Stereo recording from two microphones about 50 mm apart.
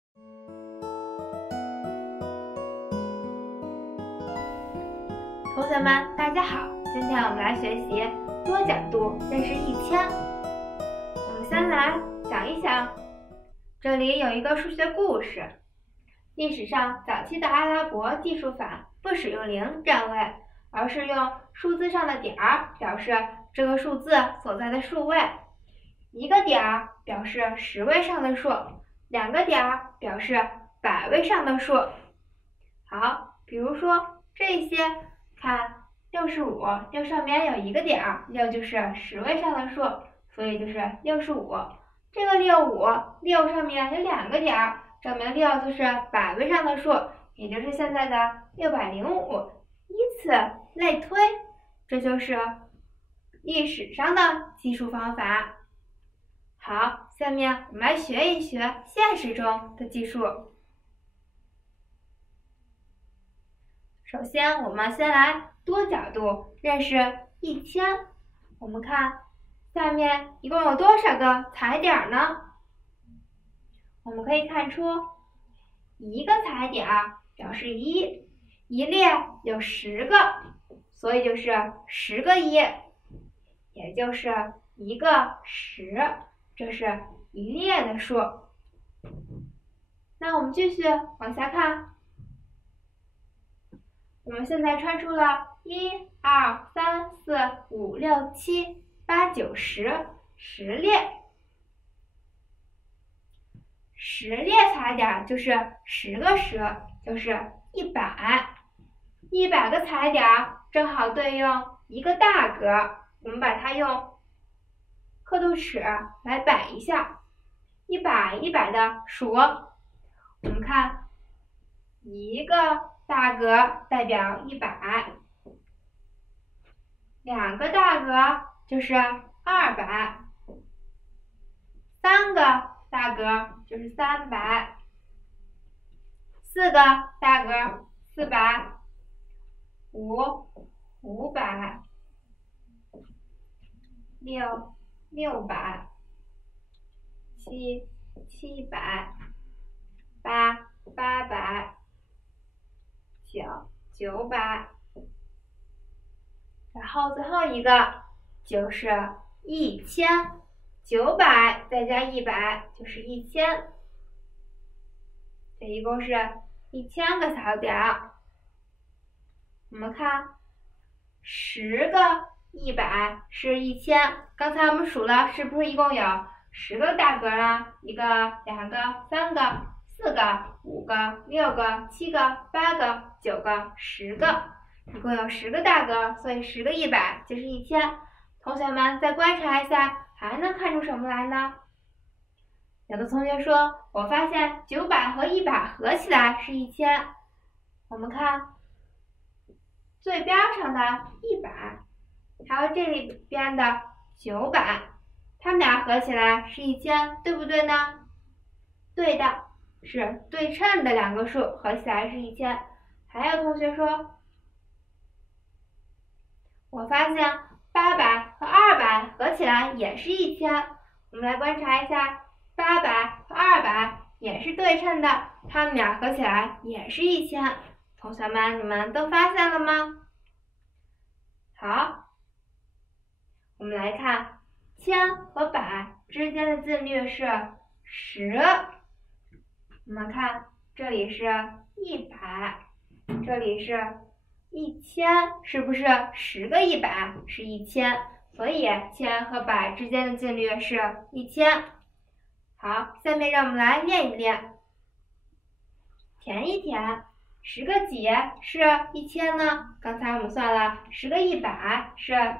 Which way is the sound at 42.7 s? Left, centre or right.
Centre.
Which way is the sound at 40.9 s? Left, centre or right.
Centre.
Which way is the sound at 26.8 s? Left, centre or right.
Centre.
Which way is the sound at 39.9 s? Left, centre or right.
Centre.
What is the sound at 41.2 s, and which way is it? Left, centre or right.
A woman's voice, centre.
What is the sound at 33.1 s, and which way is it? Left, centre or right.
Speech, centre.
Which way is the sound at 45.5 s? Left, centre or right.
Centre.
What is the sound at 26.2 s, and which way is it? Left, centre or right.
A child's voice, left.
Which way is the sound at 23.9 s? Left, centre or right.
Centre.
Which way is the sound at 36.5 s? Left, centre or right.
Centre.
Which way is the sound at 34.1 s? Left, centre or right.
Centre.